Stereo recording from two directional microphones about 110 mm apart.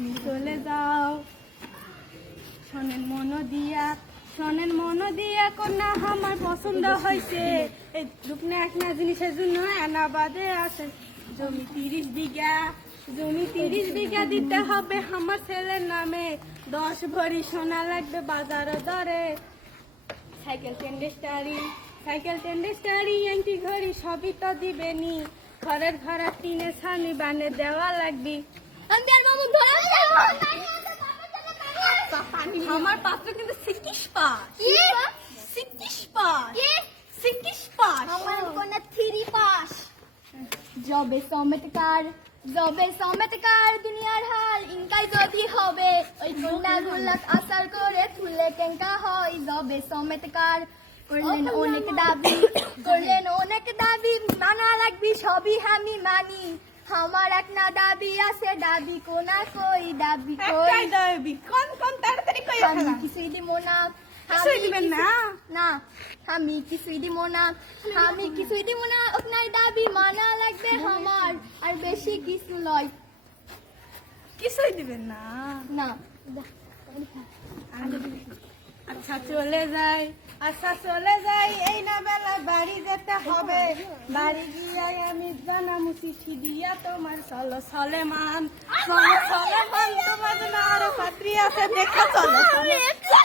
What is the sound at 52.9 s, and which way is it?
A child's voice, 35° right (ahead or behind).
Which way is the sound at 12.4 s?
15° right (ahead or behind).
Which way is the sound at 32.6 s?
15° left (ahead or behind).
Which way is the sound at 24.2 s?
15° right (ahead or behind).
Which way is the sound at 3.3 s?
Centre (ahead or behind).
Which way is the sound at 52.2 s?
20° left (ahead or behind).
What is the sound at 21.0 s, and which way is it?
Speech, 10° right (ahead or behind).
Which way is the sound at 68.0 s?
40° right (ahead or behind).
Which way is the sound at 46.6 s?
35° right (ahead or behind).